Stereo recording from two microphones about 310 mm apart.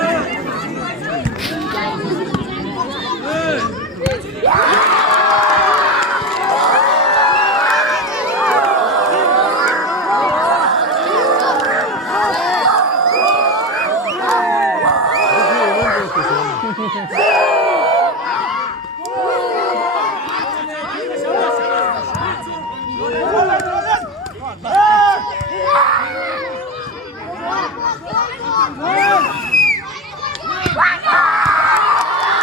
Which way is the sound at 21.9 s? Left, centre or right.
Centre.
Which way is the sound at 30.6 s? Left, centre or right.
Centre.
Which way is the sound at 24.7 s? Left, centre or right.
Centre.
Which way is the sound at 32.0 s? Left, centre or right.
Centre.